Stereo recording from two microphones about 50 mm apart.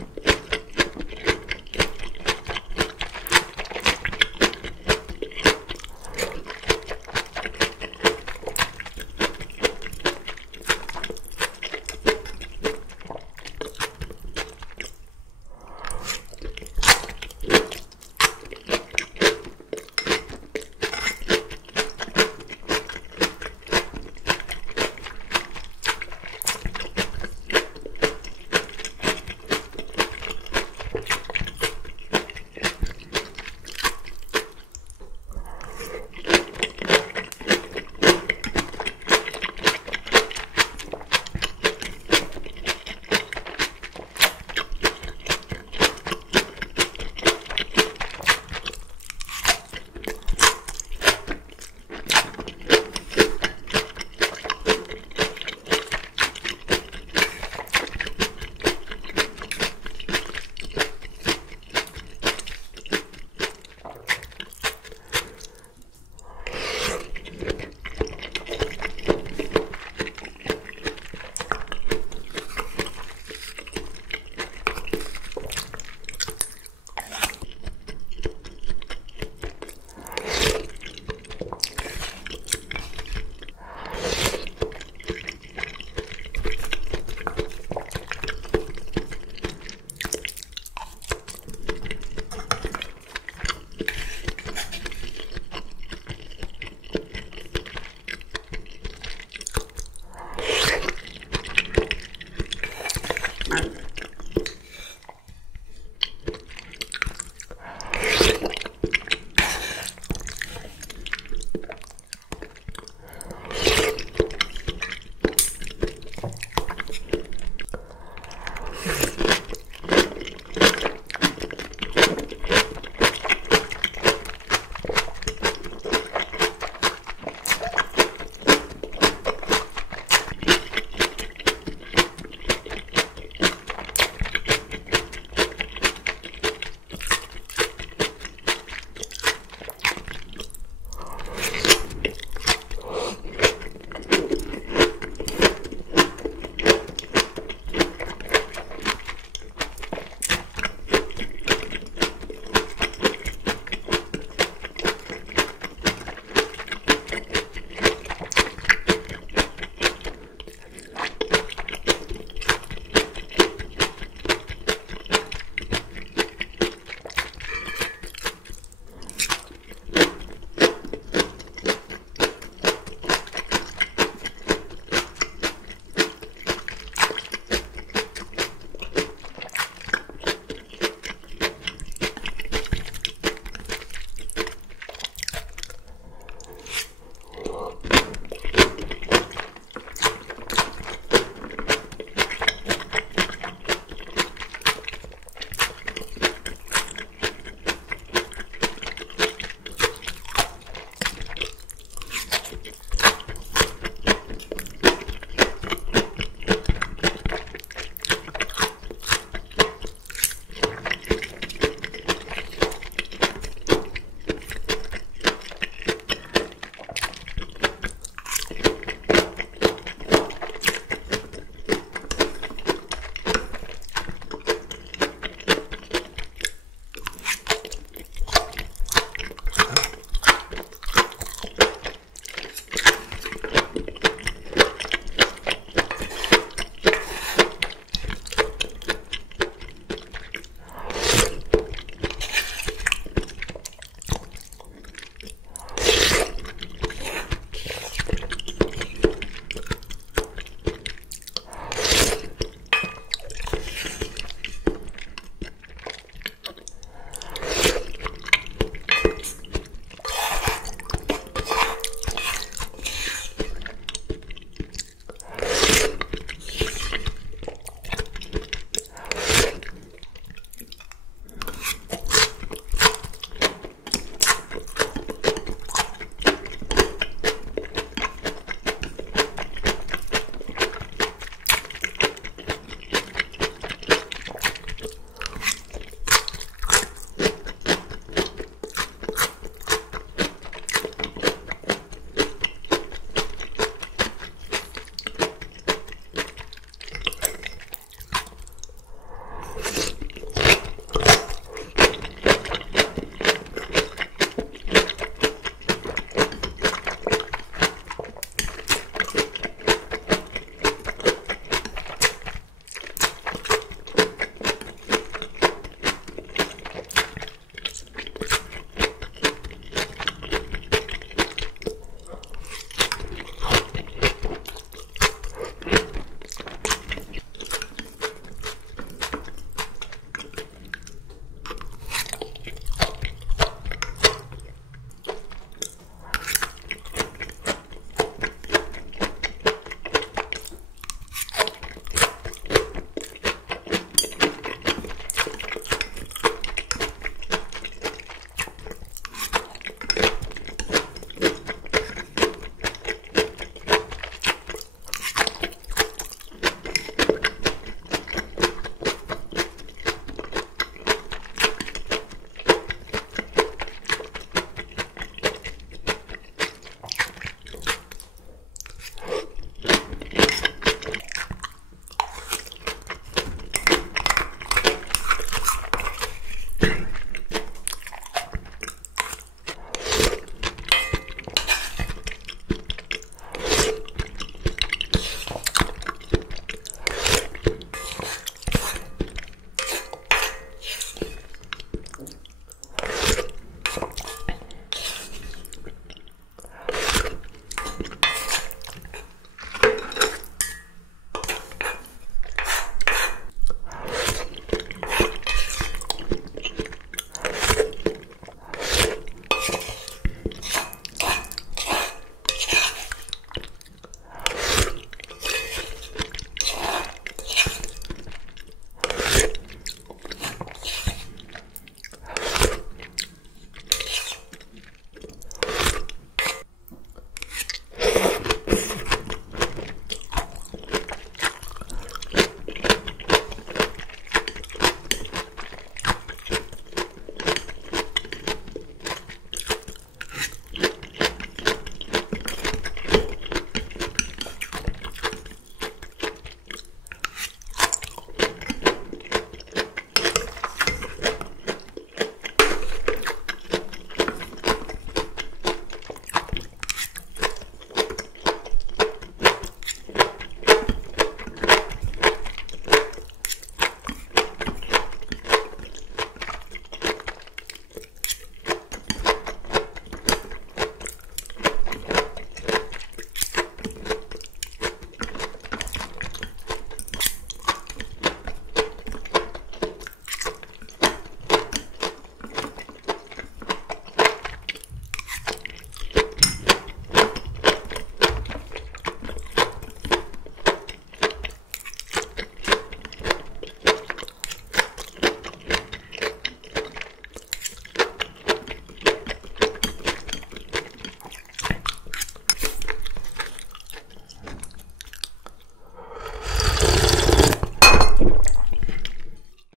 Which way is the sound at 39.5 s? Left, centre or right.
Centre.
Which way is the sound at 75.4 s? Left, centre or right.
Right.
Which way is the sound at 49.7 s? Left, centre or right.
Centre.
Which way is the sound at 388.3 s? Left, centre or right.
Centre.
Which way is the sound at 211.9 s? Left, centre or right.
Centre.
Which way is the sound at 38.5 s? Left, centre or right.
Left.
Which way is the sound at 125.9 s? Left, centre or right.
Left.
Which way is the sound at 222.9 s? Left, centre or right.
Left.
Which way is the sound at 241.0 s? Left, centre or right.
Centre.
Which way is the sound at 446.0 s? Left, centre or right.
Centre.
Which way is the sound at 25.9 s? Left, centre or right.
Left.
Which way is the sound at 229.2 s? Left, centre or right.
Right.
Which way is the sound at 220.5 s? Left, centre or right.
Left.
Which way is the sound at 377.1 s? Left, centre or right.
Right.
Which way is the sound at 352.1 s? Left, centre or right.
Left.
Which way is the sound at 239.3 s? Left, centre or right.
Centre.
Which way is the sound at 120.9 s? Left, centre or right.
Left.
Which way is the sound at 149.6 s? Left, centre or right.
Left.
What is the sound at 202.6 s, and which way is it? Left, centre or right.
Crunch, left.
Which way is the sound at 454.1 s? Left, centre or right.
Left.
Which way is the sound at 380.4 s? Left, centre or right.
Centre.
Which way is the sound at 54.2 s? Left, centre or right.
Centre.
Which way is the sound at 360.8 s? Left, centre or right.
Left.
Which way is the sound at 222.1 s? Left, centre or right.
Left.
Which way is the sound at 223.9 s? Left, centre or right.
Left.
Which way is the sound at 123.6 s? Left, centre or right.
Left.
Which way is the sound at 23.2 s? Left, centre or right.
Left.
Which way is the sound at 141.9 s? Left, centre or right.
Centre.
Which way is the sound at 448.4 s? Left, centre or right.
Left.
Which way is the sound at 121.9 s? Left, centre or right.
Centre.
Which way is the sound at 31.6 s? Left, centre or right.
Left.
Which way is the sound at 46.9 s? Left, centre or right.
Centre.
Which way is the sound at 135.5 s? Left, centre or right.
Left.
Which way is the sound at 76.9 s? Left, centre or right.
Right.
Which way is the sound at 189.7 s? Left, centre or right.
Left.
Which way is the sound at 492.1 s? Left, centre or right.
Centre.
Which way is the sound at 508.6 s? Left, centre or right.
Right.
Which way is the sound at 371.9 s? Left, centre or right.
Right.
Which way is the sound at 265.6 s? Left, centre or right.
Centre.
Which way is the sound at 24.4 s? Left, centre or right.
Left.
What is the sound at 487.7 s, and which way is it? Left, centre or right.
Typewriter, left.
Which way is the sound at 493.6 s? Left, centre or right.
Centre.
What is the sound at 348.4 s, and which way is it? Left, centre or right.
Biting, left.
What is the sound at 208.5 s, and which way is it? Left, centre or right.
Chopping, left.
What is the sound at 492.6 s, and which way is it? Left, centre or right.
Chopping, left.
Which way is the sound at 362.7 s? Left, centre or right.
Left.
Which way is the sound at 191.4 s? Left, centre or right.
Left.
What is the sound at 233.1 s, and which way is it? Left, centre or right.
Water, centre.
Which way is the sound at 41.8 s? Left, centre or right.
Centre.